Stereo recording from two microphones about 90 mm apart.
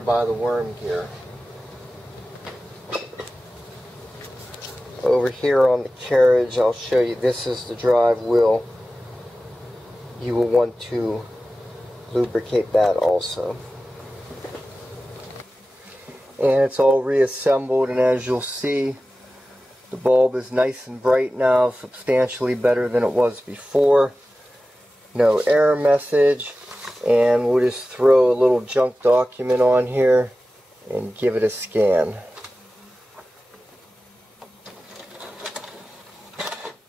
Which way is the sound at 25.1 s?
10° right (ahead or behind).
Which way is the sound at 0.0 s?
10° right (ahead or behind).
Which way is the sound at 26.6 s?
5° right (ahead or behind).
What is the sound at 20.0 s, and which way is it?
Speech, 10° right (ahead or behind).